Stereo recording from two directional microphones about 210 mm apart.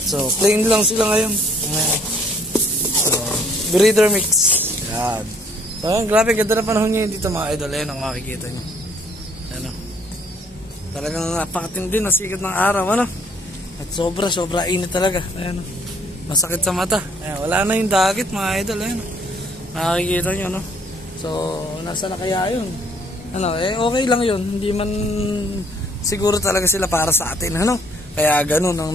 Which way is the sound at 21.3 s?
20° left (ahead or behind).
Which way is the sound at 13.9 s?
20° left (ahead or behind).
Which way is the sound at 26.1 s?
15° left (ahead or behind).